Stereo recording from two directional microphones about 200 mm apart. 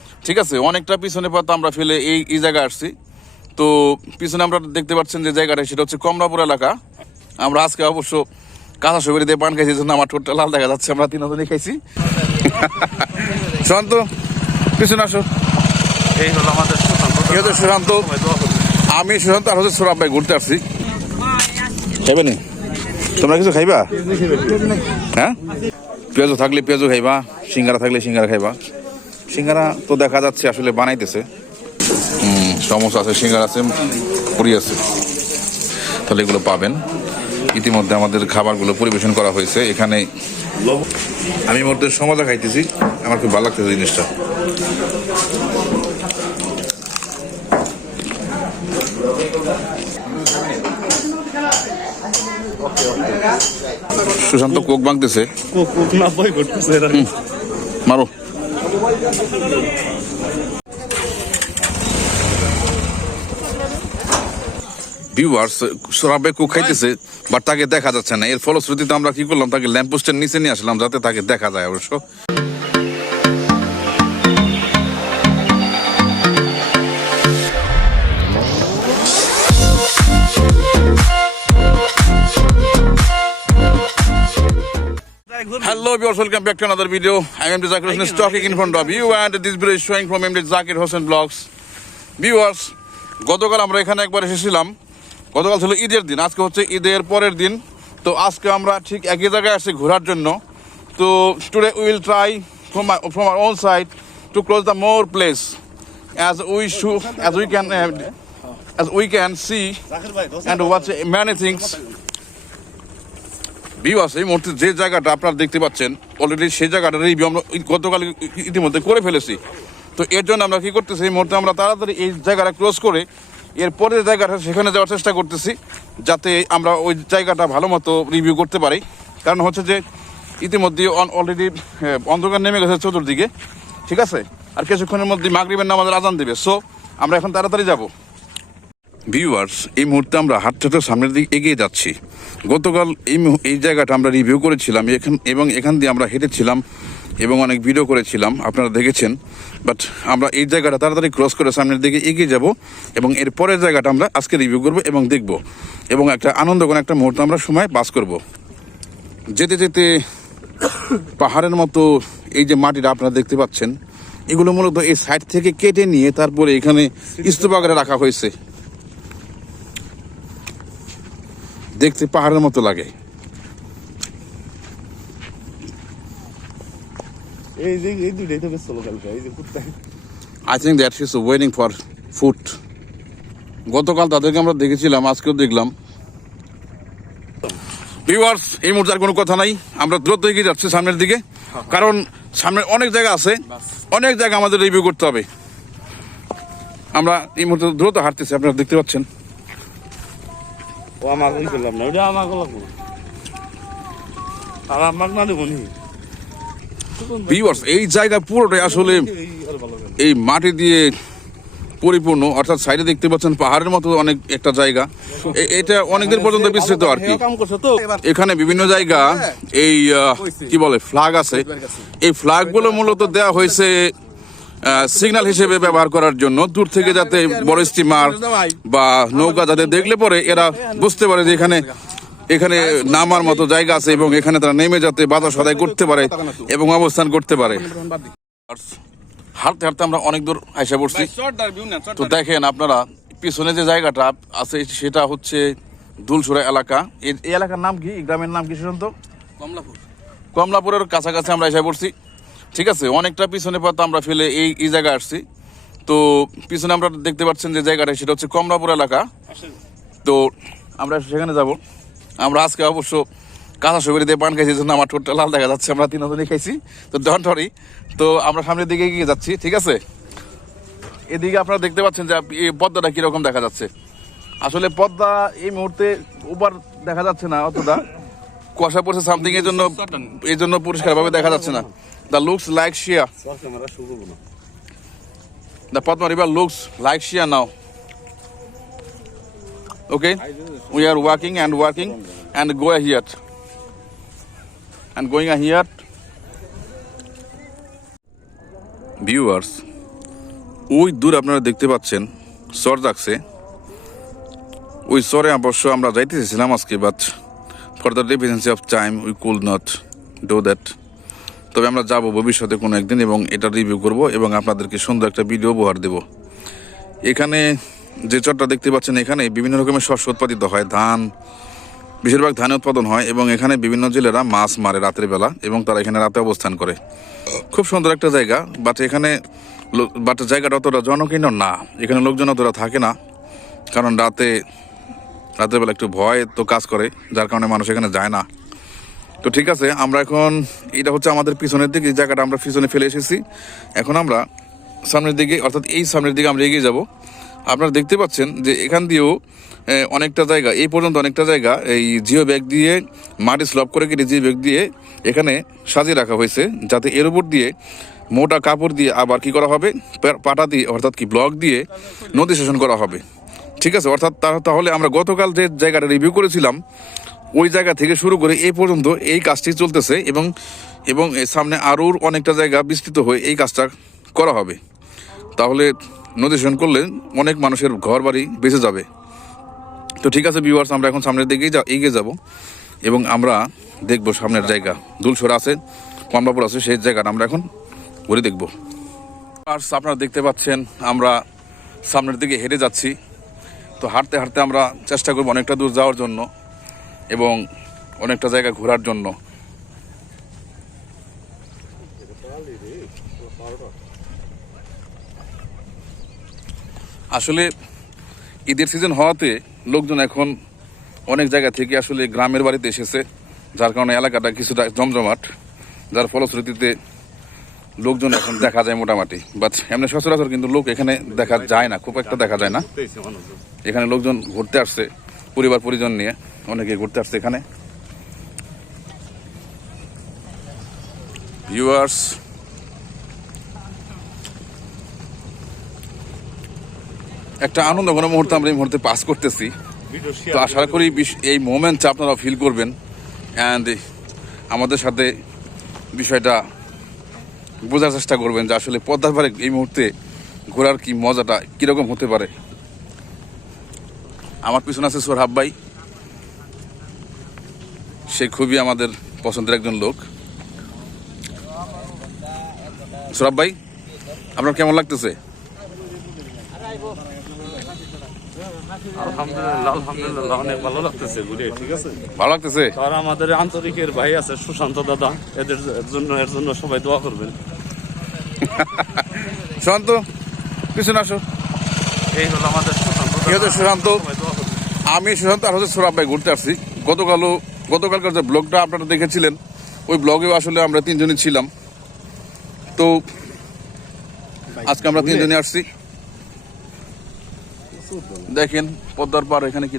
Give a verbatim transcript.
ঠিক আছে, অনেকটা পিছনে পাতা আমরা ফেলে এই এই জায়গায় আসছি। তো পিছনে আমরা দেখতে পাচ্ছেন যে জায়গাটা, সেটা হচ্ছে কমলাপুর এলাকা। আমরা আজকে অবশ্য কাঁচা সুপারিতে পান খাইছি, জন্য আমার ঠোঁটটা লাল দেখা যাচ্ছে। আমরা তিনজনই খাইছি। সুশান্ত পিছনে আসো। এই হলো আমাদের সুশান্ত, আমি সুশান্ত আর হচ্ছে সোরাব ভাই ঘুরতে আসছি। খাইবে নি তোমরা কিছু খাইবা? হ্যাঁ, পেঁয়াজও থাকলে পেঁয়াজও খাইবা, সিঙ্গারা থাকলে সিঙ্গারা খাইবা। সিঙ্গারা তো দেখা যাচ্ছে আসলে বানাইতেছে। হম সমোসা আছে, সিঙ্গারা আছে, পুরি আছে, তাহলে এগুলো পাবেন। ইতিমধ্যে আমাদের খাবারগুলো পরিবেশন করা হয়েছে। এখানে আমি মধ্যে সমোসা খাইতেছি, আমার খুব ভালো লাগতেছে জিনিসটা। সুশান্ত কোক ভাঙতেছে, মারো। ভিউয়ার্স, সোরাব ভাই কোক খাইতেছে, বাট তাকে দেখা যাচ্ছে না। এর ফলশ্রুতিতে আমরা কি করলাম, তাকে ল্যাম্পপোস্টের নিচে নিয়ে আসলাম যাতে তাকে দেখা যায়। অবশ্য Hello viewers, welcome back to another video. I am Zakir Hossain talking in front of you and this video is showing from M D Zakir Hossain Vlogs. Viewers, গতকাল আমরা এখানে একবার এসেছিলাম। গতকাল ছিল ঈদের দিন, আজকে হচ্ছে ঈদের পরের দিন। তো আজকে আমরা ঠিক একই জায়গায় আসছি ঘোরার জন্য। তো today we will try from my from our own side to close the more place as we should as we can uh, as we can see and watch many things. Viewers, এই মুহূর্তে যে জায়গাটা আপনারা দেখতে পাচ্ছেন, already সেই জায়গাটার review আমরা গতকাল ইতিমধ্যে করে ফেলেছি। তো এর জন্য আমরা কি করতেছি, এই মুহূর্তে আমরা তাড়াতাড়ি এই জায়গাটা ক্লোজ করে এরপরে যে জায়গাটা সেখানে যাওয়ার চেষ্টা করতেছি, যাতে আমরা ওই জায়গাটা ভালো মতো রিভিউ করতে পারি। কারণ হচ্ছে যে ইতিমধ্যে অলরেডি অন্ধকার নেমে গেছে চতুর্দিকে, ঠিক আছে। আর কিছুক্ষণের মধ্যে মাগরিবের নামাজের আজান দেবে। সো আমরা এখন তাড়াতাড়ি যাব। ভিউয়ার্স, এই মুহূর্তে আমরা হাঁটতে হাঁটতে সামনের দিকে এগিয়ে যাচ্ছি। গতকাল এই এই জায়গাটা আমরা রিভিউ করেছিলাম এখান এবং এখান দিয়ে আমরা হেঁটেছিলাম এবং অনেক ভিডিও করেছিলাম, আপনারা দেখেছেন। বাট আমরা এই জায়গাটা তাড়াতাড়ি ক্রস করে সামনের দিকে এগিয়ে যাব এবং এর পরের জায়গাটা আমরা আজকে রিভিউ করব এবং দেখব এবং একটা আনন্দঘন একটা মুহূর্ত আমরা সময় পাস করব। যেতে যেতে পাহাড়ের মতো এই যে মাটিটা আপনারা দেখতে পাচ্ছেন, এগুলো মূলত এই সাইড থেকে কেটে নিয়ে তারপরে এখানে স্তূপ আকারে রাখা হয়েছে। দেখতে পাহাড়ের মতো লাগে। I think that she's waiting for food. গতকাল তাদেরকে আমরা দেখেছিলাম, আজকেও দেখলাম। ভিউয়ার্স, এই মুহূর্তে আর কোনো কথা নাই, আমরা দ্রুত এগিয়ে যাচ্ছি সামনের দিকে, কারণ সামনে অনেক জায়গা আছে, অনেক জায়গা আমাদের রিভিউ করতে হবে। আমরা এই মুহূর্তে দ্রুত হাঁটতেছি, আপনারা দেখতে পাচ্ছেন। ও আমার কোন করলাম না, ওটা আমার লাগবে আর আমার না দেবনি। ভিউয়ার্স, এই জায়গা পুরোটাই আসলে এই মাটি দিয়ে পরিপূর্ণ, অর্থাৎ সাইডে দেখতে পাচ্ছেন পাহাড়ের মতো অনেক একটা জায়গা। এটা অনেকদিন পর্যন্ত বিস্তৃত আর কি। এখানে বিভিন্ন জায়গা এই কি বলে ফ্ল্যাগ আছে, এই ফ্ল্যাগ গুলো মূলত দেওয়া হয়েছে সিগন্যাল হিসেবে ব্যবহার করার জন্য, দূর থেকে যাতে বড় স্টিমার বা নৌকা যাতে দেখলে পরে এরা বুঝতে পারে যে এখানে এখানে নামার মতো জায়গা আছে এবং এখানে তারা নেমে যাতে বাতাস আদায় করতে পারে এবং অবস্থান করতে পারে। হাঁটতে হাঁটতে আমরা অনেক দূর আইসা পড়ছি। তো দেখেন আপনারা পিছনে যে জায়গাটা আছে সেটা হচ্ছে দুলসুরা এলাকা। এই এলাকার নাম কি, গ্রামের নাম কি সুশান্ত? কমলাপুর। কমলাপুরের কাছাকাছি আমরা আইসা পড়ছি। ঠিক আছে, অনেকটা পিছনে পাতা আমরা ফেলে এই এই জায়গায় আসছি। তো পিছনে আমরা দেখতে পাচ্ছেন যে জায়গাটা, সেটা হচ্ছে কমলাপুর এলাকা। তো আমরা সেখানে যাব। আমরা আজকে অবশ্য কাঁচা সুপারি দিয়ে পান খাইছি, জন্য আমার ঠোঁটটা লাল দেখা যাচ্ছে। আমরা তিনজনই খাইছি, তো ডন্ট ওয়ারি। তো আমরা সামনের দিকে এগিয়ে যাচ্ছি, ঠিক আছে। এদিকে আপনারা দেখতে পাচ্ছেন যে এই পদ্মাটা কিরকম দেখা যাচ্ছে। আসলে পদ্মা এই মুহূর্তে ওভার দেখা যাচ্ছে না, অতটা কুয়াশা পড়ছে সামথিং, এর জন্য এই জন্য পরিষ্কার ভাবে দেখা যাচ্ছে না। The looks like Shia, the Padma river looks like Shia now. Okay, we are walking and walking and go ahead and going ahead. Viewers, ওই দূর আপনারা দেখতে পাচ্ছেন চর যাচ্ছে। ওই চরে অবশ্য আমরা যাইতে চেয়েছিলাম আজকে, but for the deficiency of time we could not do that. তবে আমরা যাব ভবিষ্যতে কোনো একদিন এবং এটা রিভিউ করব এবং আপনাদেরকে সুন্দর একটা ভিডিও উপহার দেব। এখানে যে চরটা দেখতে পাচ্ছেন, এখানে বিভিন্ন রকমের শস্য উৎপাদিত হয়, ধান, বেশিরভাগ ধানে উৎপাদন হয় এবং এখানে বিভিন্ন জেলেরা মাছ মারে রাতের বেলা এবং তারা এখানে রাতে অবস্থান করে। খুব সুন্দর একটা জায়গা, বাট এখানে বাট জায়গাটা অতটা জনকীর্ণ না, এখানে লোকজন অতটা থাকে না, কারণ রাতে রাতের বেলা একটু ভয় তো কাজ করে, যার কারণে মানুষ এখানে যায় না। তো ঠিক আছে, আমরা এখন এটা হচ্ছে আমাদের পিছনের দিকে, এই জায়গাটা আমরা পিছনে ফেলে এসেছি। এখন আমরা সামনের দিকে, অর্থাৎ এই সামনের দিকে আমরা এগিয়ে যাব। আপনারা দেখতে পাচ্ছেন যে এখান দিয়েও অনেকটা জায়গা, এই পর্যন্ত অনেকটা জায়গা এই জিও ব্যাগ দিয়ে মাটি স্লপ করে কেটে জিও ব্যাগ দিয়ে এখানে সাজিয়ে রাখা হয়েছে, যাতে এর উপর দিয়ে মোটা কাপড় দিয়ে আবার কি করা হবে, পাটা দিয়ে অর্থাৎ কি ব্লক দিয়ে নদী শাসন করা হবে। ঠিক আছে, অর্থাৎ তাহলে আমরা গতকাল যে জায়গাটা রিভিউ করেছিলাম ওই জায়গা থেকে শুরু করে এই পর্যন্ত এই কাজটি চলতেছে এবং এবং সামনে আরও অনেকটা জায়গা বিস্তৃত হয়ে এই কাজটা করা হবে। তাহলে নদী শাসন করলে অনেক মানুষের ঘর বাড়ি বেঁচে যাবে। তো ঠিক আছে ভিউয়ার্স, আমরা এখন সামনের দিকেই এগিয়ে যাব এবং আমরা দেখব সামনের জায়গা, দুলসর আছে, কমলাপুর আছে, সেই জায়গাটা আমরা এখন ঘুরে দেখব। আর আপনারা দেখতে পাচ্ছেন আমরা সামনের দিকে হেঁটে যাচ্ছি। তো হাঁটতে হাঁটতে আমরা চেষ্টা করব অনেকটা দূর যাওয়ার জন্য এবং অনেকটা জায়গা ঘোরার জন্য। আসলে ঈদের সিজন হওয়াতে লোকজন এখন অনেক জায়গা থেকে আসলে গ্রামের বাড়িতে এসেছে, যার কারণে এলাকাটা কিছুটা জমজমাট, যার ফলশ্রুতিতে লোকজন এখন দেখা যায় মোটামুটি। বাট এমনি সচরাচর কিন্তু লোক এখানে দেখা যায় না, খুব একটা দেখা যায় না। এখানে লোকজন ঘুরতে আসছে, পরিবার পরিজন নিয়ে অনেকে ঘুরতে আসছে এখানে। ভিউয়ার্স, একটা আনন্দঘন মুহূর্তে আমরা এই মুহূর্তে পাস করতেছি। তো আশা করি এই মোমেন্টটা আপনারা ফিল করবেন অ্যান্ড আমাদের সাথে বিষয়টা বোঝার চেষ্টা করবেন যে আসলে পদ্মার পাড়ে এই মুহূর্তে ঘোরার কি মজাটা কীরকম হতে পারে। আমার পিছনে আছে সোহাব ভাই, সে খুবই আমাদের পছন্দের একজন লোক। সোহাব ভাই, আপনার কেমন লাগতেছে? আলহামদুলিল্লাহ আলহামদুলিল্লাহ অনেক ভালো লাগতেছে ঘুরে। ঠিক আছে, ভালো লাগতেছে। আর আমাদের আন্তরিকের ভাই আছে সুশান্ত দাদা, এদের জন্য এর জন্য সবাই দোয়া করবেন। সুশান্ত পিছনে আসো, এই হলো আমাদের সুশান্ত। এই হচ্ছে সুশান্ত, আমি সুশান্ত আর হচ্ছে সোহাব ভাই ঘুরতে আসছি। গতকালও গতকালকার যে ব্লগটা আপনারা দেখেছিলেন ওই ব্লগেও আসলে আমরা তিনজনই ছিলাম। তো আজকে আমরা তিনজনই আসছি। দেখেন পদ্মার পার এখানে কি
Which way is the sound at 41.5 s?
5° left (ahead or behind).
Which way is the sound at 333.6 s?
Centre (ahead or behind).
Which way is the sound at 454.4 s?
Centre (ahead or behind).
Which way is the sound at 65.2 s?
Centre (ahead or behind).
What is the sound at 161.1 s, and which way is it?
Speech, 5° right (ahead or behind).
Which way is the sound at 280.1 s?
5° left (ahead or behind).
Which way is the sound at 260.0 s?
Centre (ahead or behind).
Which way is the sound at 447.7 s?
5° right (ahead or behind).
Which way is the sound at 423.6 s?
10° right (ahead or behind).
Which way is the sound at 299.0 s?
5° left (ahead or behind).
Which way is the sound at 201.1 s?
50° left (ahead or behind).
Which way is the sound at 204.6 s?
35° left (ahead or behind).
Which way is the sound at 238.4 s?
5° right (ahead or behind).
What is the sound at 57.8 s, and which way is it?
Speech, centre (ahead or behind).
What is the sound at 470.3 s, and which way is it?
A man's voice, 15° left (ahead or behind).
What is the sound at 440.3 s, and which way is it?
Speech, 5° right (ahead or behind).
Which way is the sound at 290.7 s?
Centre (ahead or behind).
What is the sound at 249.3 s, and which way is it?
Speech, 15° right (ahead or behind).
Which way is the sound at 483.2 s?
15° right (ahead or behind).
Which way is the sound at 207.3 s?
Centre (ahead or behind).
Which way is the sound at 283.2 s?
40° left (ahead or behind).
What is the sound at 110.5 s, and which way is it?
Speech, centre (ahead or behind).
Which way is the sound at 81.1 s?
Centre (ahead or behind).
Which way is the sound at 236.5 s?
Centre (ahead or behind).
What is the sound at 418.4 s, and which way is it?
Speech, 10° right (ahead or behind).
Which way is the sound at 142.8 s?
Centre (ahead or behind).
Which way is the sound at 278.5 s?
5° left (ahead or behind).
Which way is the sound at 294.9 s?
Centre (ahead or behind).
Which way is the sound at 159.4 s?
5° right (ahead or behind).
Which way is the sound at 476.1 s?
30° left (ahead or behind).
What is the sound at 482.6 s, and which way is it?
Speech, 20° left (ahead or behind).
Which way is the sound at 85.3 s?
15° left (ahead or behind).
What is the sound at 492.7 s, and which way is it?
Speech, 15° right (ahead or behind).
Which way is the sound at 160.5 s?
10° left (ahead or behind).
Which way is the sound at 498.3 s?
10° left (ahead or behind).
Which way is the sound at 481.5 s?
30° left (ahead or behind).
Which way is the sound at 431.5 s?
Centre (ahead or behind).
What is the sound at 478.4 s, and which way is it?
Speech, 10° right (ahead or behind).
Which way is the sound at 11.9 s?
10° left (ahead or behind).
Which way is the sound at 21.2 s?
65° right (ahead or behind).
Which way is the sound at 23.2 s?
15° right (ahead or behind).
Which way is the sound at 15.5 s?
30° left (ahead or behind).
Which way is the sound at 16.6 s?
20° left (ahead or behind).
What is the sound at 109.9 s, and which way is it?
Speech, 40° left (ahead or behind).